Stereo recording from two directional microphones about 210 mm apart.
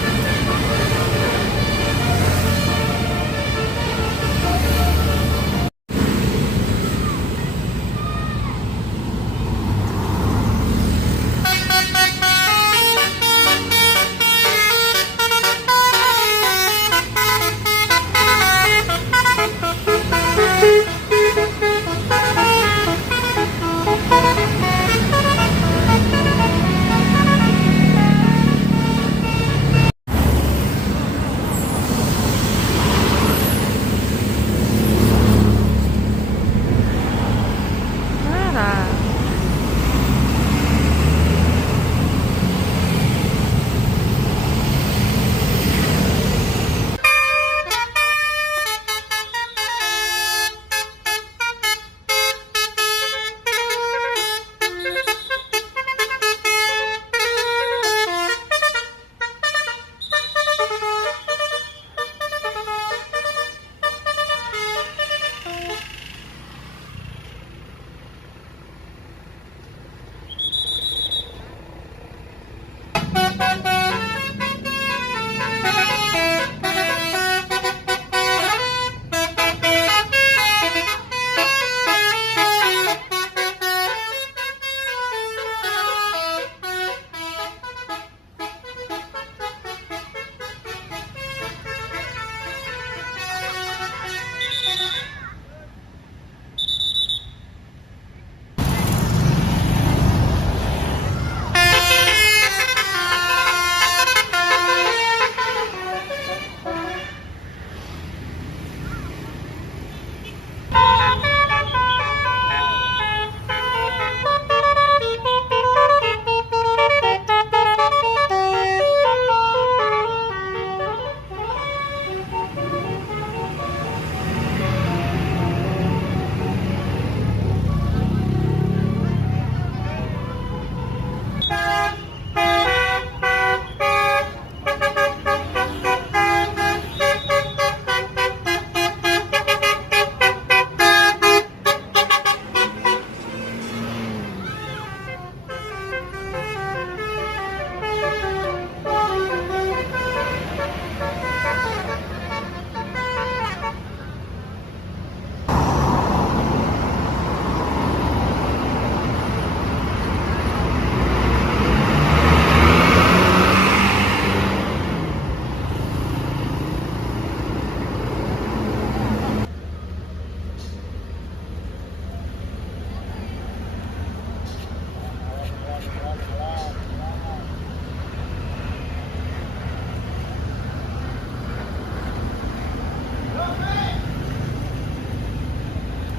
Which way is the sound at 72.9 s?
5° left (ahead or behind).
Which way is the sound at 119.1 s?
10° left (ahead or behind).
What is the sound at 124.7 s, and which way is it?
Music, centre (ahead or behind).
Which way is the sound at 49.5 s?
Centre (ahead or behind).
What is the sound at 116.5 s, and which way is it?
Vehicle, centre (ahead or behind).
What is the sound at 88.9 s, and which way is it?
Vehicle, 25° left (ahead or behind).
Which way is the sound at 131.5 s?
Centre (ahead or behind).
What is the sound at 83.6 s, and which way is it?
Vehicle, 20° left (ahead or behind).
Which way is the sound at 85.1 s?
25° left (ahead or behind).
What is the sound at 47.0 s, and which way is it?
Music, centre (ahead or behind).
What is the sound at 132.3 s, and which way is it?
Vehicle, centre (ahead or behind).